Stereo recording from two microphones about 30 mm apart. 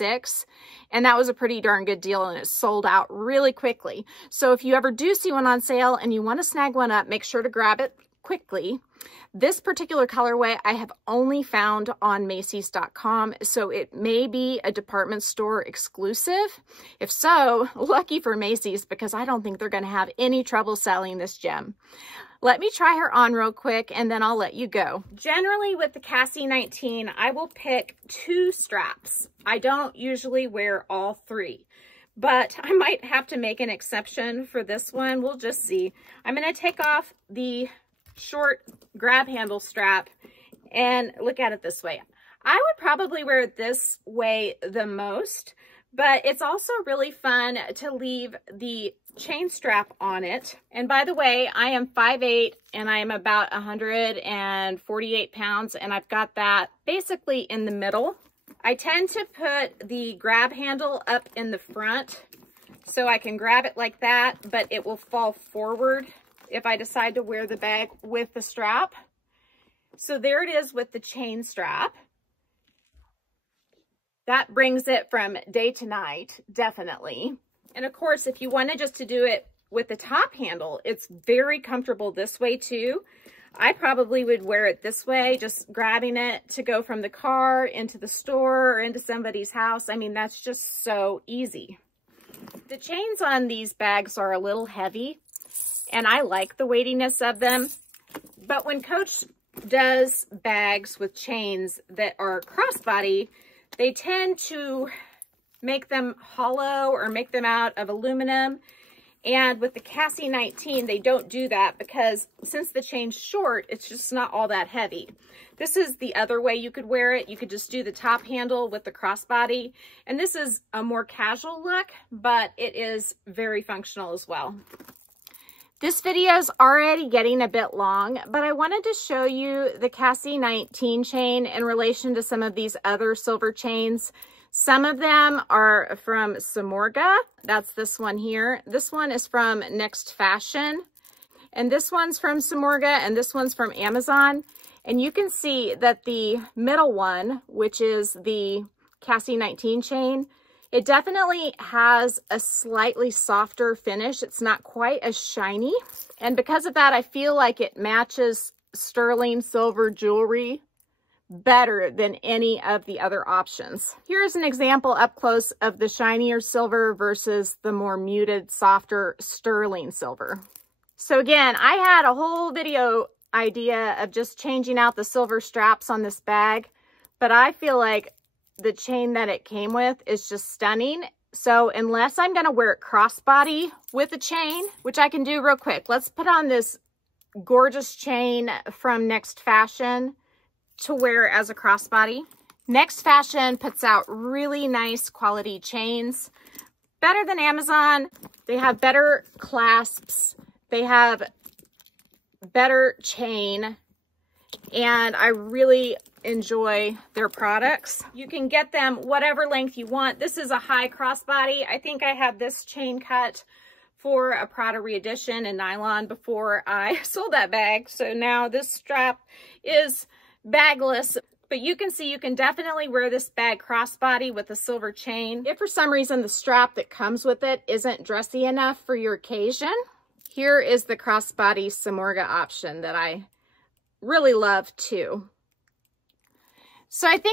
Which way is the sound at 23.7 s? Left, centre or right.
Centre.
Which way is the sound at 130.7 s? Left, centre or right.
Right.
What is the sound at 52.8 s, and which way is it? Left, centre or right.
Speech, left.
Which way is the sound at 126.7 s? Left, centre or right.
Right.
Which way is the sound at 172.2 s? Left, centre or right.
Centre.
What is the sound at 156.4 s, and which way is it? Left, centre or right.
Speech, centre.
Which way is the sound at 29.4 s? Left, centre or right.
Left.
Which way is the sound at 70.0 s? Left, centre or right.
Left.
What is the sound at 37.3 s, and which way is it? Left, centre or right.
A woman's voice, left.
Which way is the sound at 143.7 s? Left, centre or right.
Right.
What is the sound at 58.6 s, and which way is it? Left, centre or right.
Speech, left.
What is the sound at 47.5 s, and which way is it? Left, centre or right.
A woman's voice, left.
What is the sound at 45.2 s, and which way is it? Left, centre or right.
A woman's voice, left.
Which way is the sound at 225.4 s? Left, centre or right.
Right.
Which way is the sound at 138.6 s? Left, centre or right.
Right.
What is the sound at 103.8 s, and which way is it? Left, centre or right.
Speech, left.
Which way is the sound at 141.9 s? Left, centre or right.
Right.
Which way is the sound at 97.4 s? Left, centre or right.
Left.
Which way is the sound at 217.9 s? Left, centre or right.
Left.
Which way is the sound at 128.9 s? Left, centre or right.
Right.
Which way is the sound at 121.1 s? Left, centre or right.
Left.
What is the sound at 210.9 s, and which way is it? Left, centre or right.
A woman's voice, left.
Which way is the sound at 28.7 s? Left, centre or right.
Left.